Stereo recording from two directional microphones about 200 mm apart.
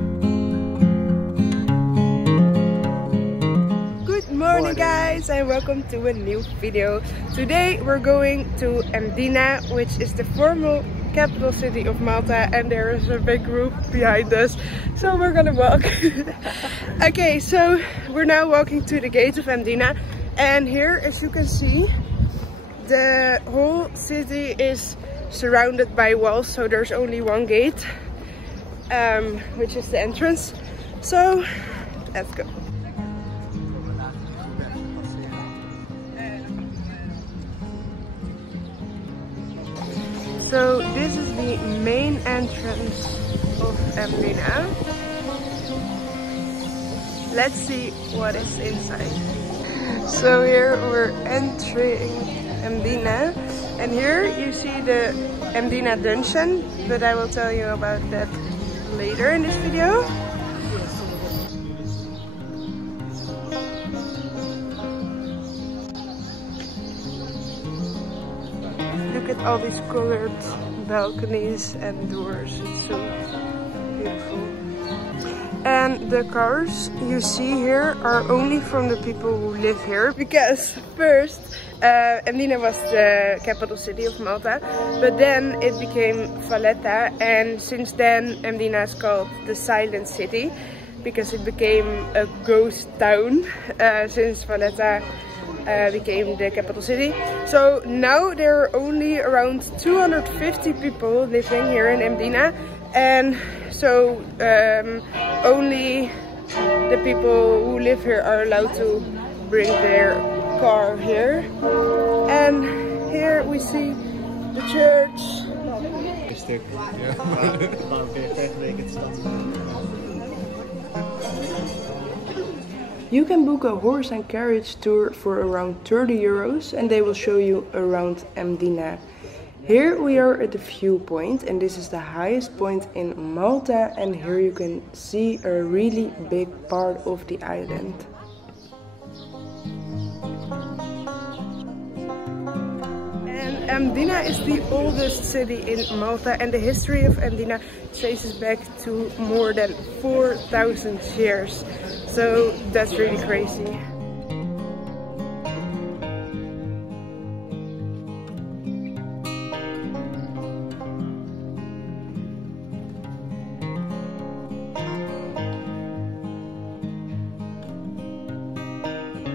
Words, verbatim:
Good morning guys and welcome to a new video. Today we're going to Mdina, which is the former capital city of Malta, and there is a big group behind us, so we're gonna walk. Okay, so we're now walking to the gate of Mdina, and here, as you can see, the whole city is surrounded by walls, so there's only one gate, um, which is the entrance. So let's go. So this is the main entrance of Mdina. Let's see what is inside. So here we're entering Mdina, and here you see the Mdina dungeon, but I will tell you about that later in this video. Look at all these colored balconies and doors, it's so beautiful. And the cars you see here are only from the people who live here, because first uh, Mdina was the capital city of Malta, but then it became Valletta, and since then Mdina is called the Silent City because it became a ghost town uh, since Valletta Uh, became the capital city. So now there are only around two hundred fifty people living here in Mdina, and so um, only the people who live here are allowed to bring their car here. And here we see the church. You can book a horse and carriage tour for around thirty euros, and they will show you around Mdina. Here we are at the viewpoint, and this is the highest point in Malta, and here you can see a really big part of the island. Mdina is the oldest city in Malta, and the history of Mdina traces back to more than four thousand years. So that's really crazy.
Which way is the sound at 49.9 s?
20° left (ahead or behind).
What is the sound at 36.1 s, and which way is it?
Music, 50° left (ahead or behind).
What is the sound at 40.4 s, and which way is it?
Music, 10° left (ahead or behind).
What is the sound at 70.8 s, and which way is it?
Speech, 5° left (ahead or behind).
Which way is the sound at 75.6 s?
10° left (ahead or behind).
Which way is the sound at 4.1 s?
Centre (ahead or behind).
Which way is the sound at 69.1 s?
10° left (ahead or behind).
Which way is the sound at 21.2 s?
15° left (ahead or behind).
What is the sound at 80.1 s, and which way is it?
A woman's voice, 5° right (ahead or behind).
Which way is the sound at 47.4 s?
10° left (ahead or behind).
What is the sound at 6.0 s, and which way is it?
A woman's voice, centre (ahead or behind).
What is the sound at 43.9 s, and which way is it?
Speech, 5° left (ahead or behind).